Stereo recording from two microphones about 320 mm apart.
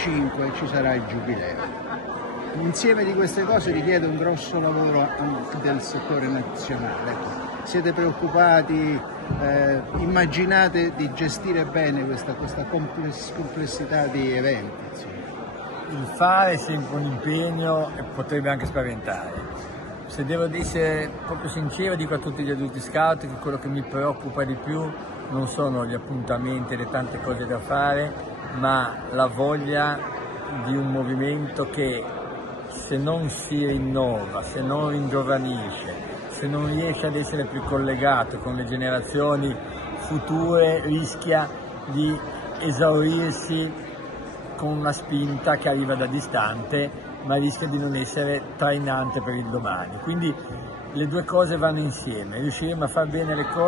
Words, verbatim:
cinque ci sarà il giubileo. L'insieme di queste cose richiede un grosso lavoro del settore nazionale. Siete preoccupati, eh, immaginate di gestire bene questa, questa complessità di eventi. Insomma. Il fare è sempre un impegno e potrebbe anche spaventare. Se devo essere proprio sincero, dico a tutti gli adulti scout che quello che mi preoccupa di più non sono gli appuntamenti e le tante cose da fare, ma la voglia di un movimento che, se non si rinnova, se non ringiovanisce, se non riesce ad essere più collegato con le generazioni future, rischia di esaurirsi con una spinta che arriva da distante, ma rischia di non essere trainante per il domani. Quindi le due cose vanno insieme, riusciremo a far bene le cose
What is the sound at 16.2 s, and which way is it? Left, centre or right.
A man's voice, centre.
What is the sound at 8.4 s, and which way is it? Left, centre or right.
Speech, left.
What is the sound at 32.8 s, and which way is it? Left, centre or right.
A man's voice, centre.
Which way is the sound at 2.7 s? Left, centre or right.
Left.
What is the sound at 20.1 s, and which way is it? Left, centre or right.
A man's voice, centre.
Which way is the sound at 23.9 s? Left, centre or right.
Centre.